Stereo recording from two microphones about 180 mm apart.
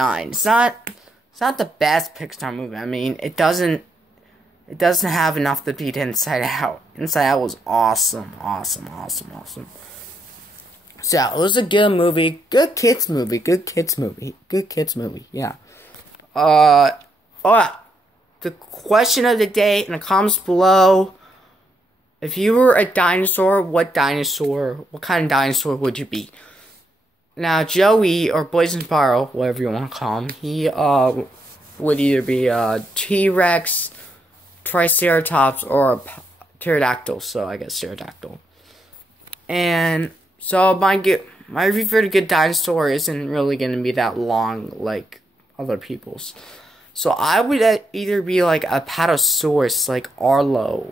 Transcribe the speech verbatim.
nine. It's not, it's not the best Pixar movie. I mean, it doesn't, it doesn't have enough to beat Inside Out. Inside Out was awesome, awesome, awesome, awesome. So, yeah, it was a good movie, good kids movie, good kids movie, good kids movie, yeah. Uh, alright, the question of the day in the comments below, if you were a dinosaur, what dinosaur, what kind of dinosaur would you be? Now, Joey, or Blazing Sparrow, whatever you want to call him, he, uh, would either be a T-Rex, Triceratops, or a pterodactyl, so I guess pterodactyl. And, so my good, my review for the good dinosaur isn't really going to be that long like other people's. So I would either be like a Apatosaurus, like Arlo,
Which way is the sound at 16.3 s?
Centre (ahead or behind).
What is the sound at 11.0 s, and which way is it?
Speech, 20° left (ahead or behind).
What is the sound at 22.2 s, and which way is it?
Speech, centre (ahead or behind).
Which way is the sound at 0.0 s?
5° right (ahead or behind).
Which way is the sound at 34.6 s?
10° left (ahead or behind).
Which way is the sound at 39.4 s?
Centre (ahead or behind).